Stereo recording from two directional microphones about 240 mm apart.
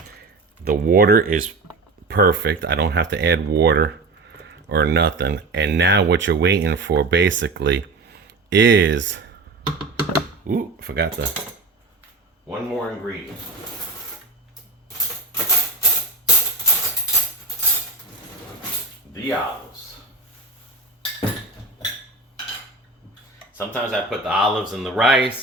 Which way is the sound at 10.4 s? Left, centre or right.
Right.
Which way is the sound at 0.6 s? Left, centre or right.
Right.